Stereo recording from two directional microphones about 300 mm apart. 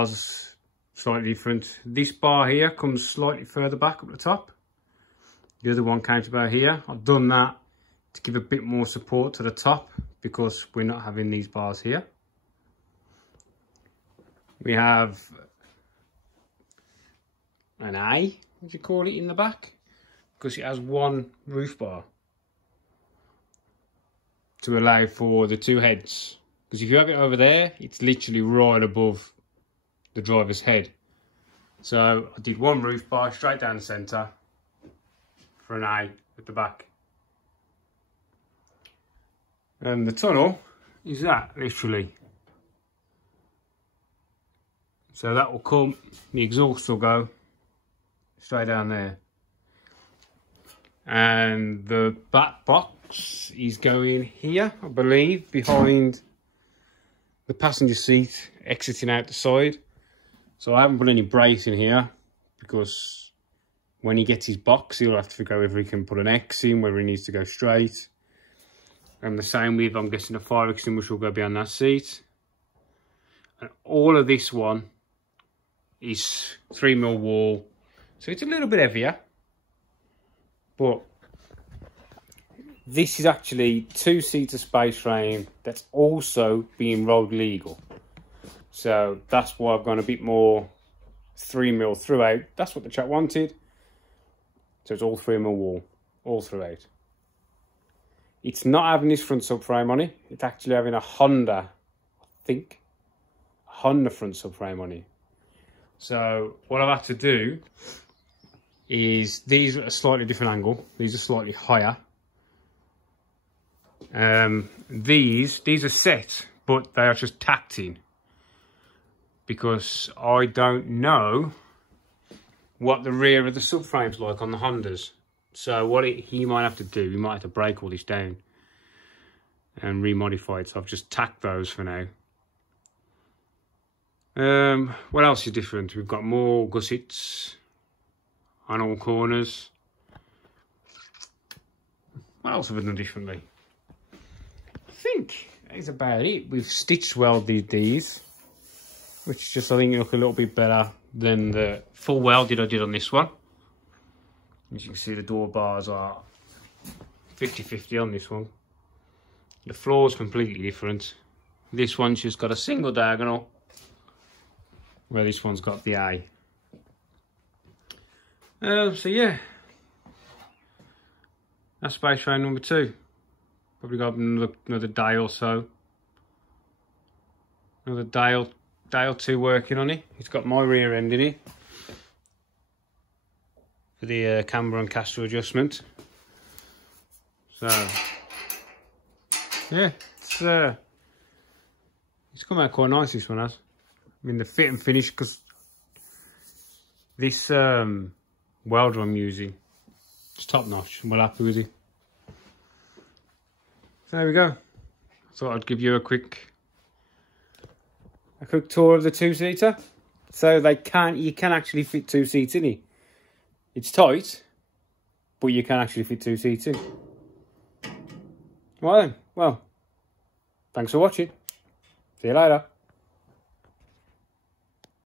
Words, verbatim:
Slightly different. This bar here comes slightly further back up the top. The other one came to about here. I've done that to give a bit more support to the top because we're not having these bars here. We have an A, would you call it, in the back, because it has one roof bar to allow for the two heads. Because if you have it over there, it's literally right above the driver's head. So I did one roof bar straight down the centre for an A at the back. And the tunnel is that, literally. So that will come, the exhaust will go straight down there. And the back box is going here, I believe, behind the passenger seat, exiting out the side. So I haven't put any brace in here because when he gets his box, he'll have to figure out whether he can put an X in, whether he needs to go straight. And the same with, I'm guessing, a fire extinguisher will go behind that seat. And all of this one is three mil wall. So it's a little bit heavier. But this is actually two-seater space frame that's also being road legal. So that's why I've gone a bit more three mil throughout. That's what the chap wanted. So it's all three mil wall, all throughout. It's not having this front subframe on it. It's actually having a Honda, I think, a Honda front subframe on it. So what I've had to do is, these are at a slightly different angle. These are slightly higher. Um, these, these are set, but they are just tacked in. Because I don't know what the rear of the subframe's like on the Hondas. So what it, he might have to do, he might have to break all this down and remodify it. So I've just tacked those for now. Um, what else is different? We've got more gussets on all corners. What else have we done differently? I think that's about it. We've stitch welded these, which just I think look a little bit better than the full welded I did on this one. As you can see, the door bars are fifty fifty on this one. The floor's completely different. This one's just got a single diagonal, where this one's got the A. Uh, so yeah, that's space frame number two. Probably got another, another day or so. Another day or, day or two working on it. It's got my rear end in it for the uh, camber and caster adjustment. So yeah, it's uh, it's come out quite nice, this one has. I mean, the fit and finish, because this um, welder I'm using, it's top notch. I'm well happy with it. So there we go. I thought I'd give you a quick, a quick tour of the two-seater. So they can, you can actually fit two seats in it. It's tight, but you can actually fit two seats in. Well then, well, thanks for watching. See you later.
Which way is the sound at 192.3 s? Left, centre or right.
Centre.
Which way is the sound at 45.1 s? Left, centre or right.
Centre.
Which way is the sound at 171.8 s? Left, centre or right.
Centre.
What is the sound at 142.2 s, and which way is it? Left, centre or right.
Speech, centre.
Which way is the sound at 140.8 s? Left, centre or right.
Centre.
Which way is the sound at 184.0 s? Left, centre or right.
Centre.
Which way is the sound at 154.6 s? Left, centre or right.
Centre.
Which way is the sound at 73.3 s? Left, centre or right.
Centre.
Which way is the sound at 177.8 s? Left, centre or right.
Centre.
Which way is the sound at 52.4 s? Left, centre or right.
Centre.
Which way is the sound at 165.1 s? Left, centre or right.
Centre.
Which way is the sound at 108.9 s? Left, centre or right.
Centre.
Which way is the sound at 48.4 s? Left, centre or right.
Centre.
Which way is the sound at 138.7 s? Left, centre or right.
Centre.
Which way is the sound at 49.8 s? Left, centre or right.
Centre.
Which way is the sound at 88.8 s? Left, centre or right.
Centre.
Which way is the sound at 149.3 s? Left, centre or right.
Centre.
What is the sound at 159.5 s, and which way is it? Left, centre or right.
Speech, centre.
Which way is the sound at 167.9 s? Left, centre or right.
Centre.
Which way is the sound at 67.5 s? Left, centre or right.
Centre.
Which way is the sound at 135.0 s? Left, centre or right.
Centre.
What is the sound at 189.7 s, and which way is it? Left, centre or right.
Speech, centre.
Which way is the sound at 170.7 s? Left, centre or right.
Centre.